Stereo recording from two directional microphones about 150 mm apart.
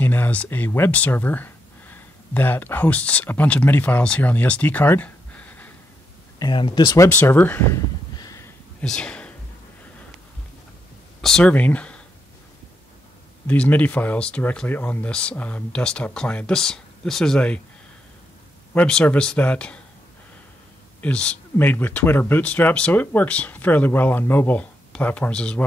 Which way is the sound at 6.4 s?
30° left (ahead or behind).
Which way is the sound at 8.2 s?
20° left (ahead or behind).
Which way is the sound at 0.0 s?
10° left (ahead or behind).